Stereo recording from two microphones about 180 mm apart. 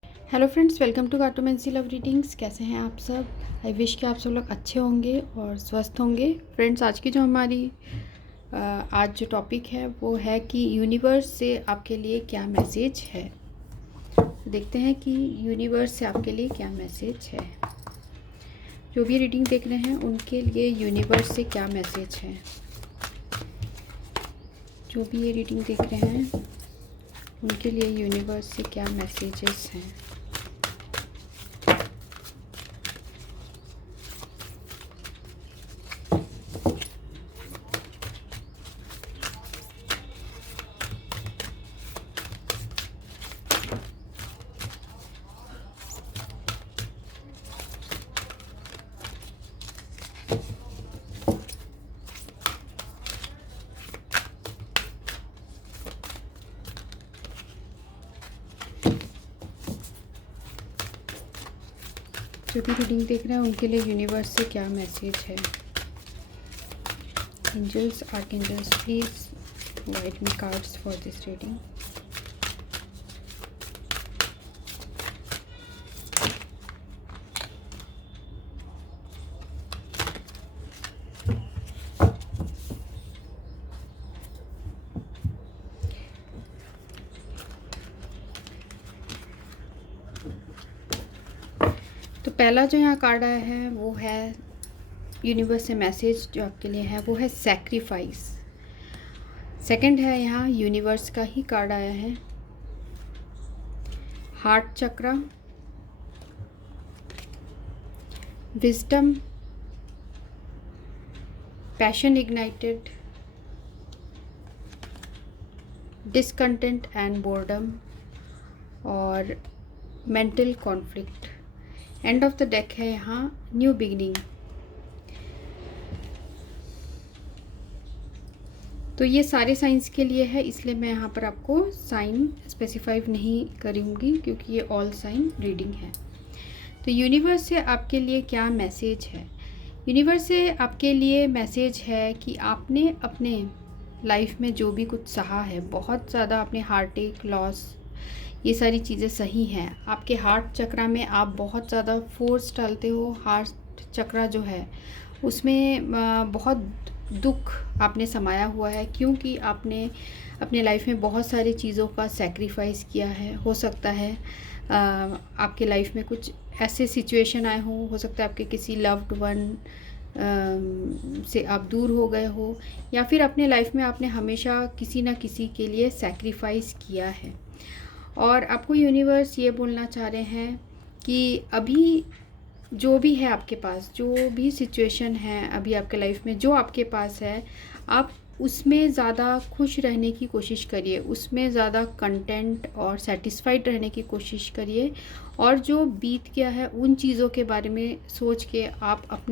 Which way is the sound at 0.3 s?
40° left (ahead or behind).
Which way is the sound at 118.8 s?
45° left (ahead or behind).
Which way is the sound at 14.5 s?
50° left (ahead or behind).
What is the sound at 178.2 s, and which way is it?
A woman's voice, 55° left (ahead or behind).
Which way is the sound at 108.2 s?
45° left (ahead or behind).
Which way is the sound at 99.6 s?
50° left (ahead or behind).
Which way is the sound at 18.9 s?
55° left (ahead or behind).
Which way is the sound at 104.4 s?
50° left (ahead or behind).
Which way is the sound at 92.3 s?
55° left (ahead or behind).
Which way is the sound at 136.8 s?
50° left (ahead or behind).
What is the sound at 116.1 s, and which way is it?
A woman's voice, 45° left (ahead or behind).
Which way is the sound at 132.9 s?
50° left (ahead or behind).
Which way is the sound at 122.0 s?
55° left (ahead or behind).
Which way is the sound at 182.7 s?
55° left (ahead or behind).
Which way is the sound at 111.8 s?
50° left (ahead or behind).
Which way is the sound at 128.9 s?
60° left (ahead or behind).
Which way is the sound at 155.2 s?
45° left (ahead or behind).